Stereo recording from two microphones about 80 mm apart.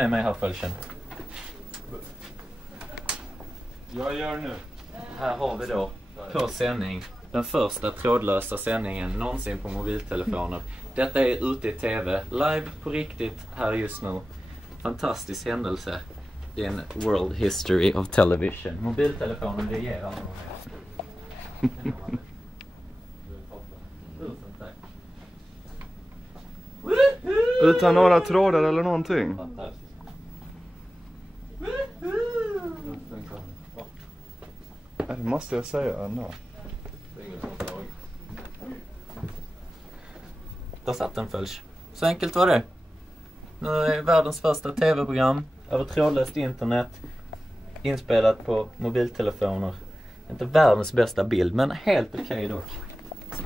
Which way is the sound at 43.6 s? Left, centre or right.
Centre.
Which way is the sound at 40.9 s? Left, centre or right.
Centre.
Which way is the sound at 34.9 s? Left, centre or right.
Centre.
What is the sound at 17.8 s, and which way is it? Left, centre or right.
Speech, centre.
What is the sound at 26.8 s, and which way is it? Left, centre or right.
Speech, centre.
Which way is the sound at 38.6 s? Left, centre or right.
Centre.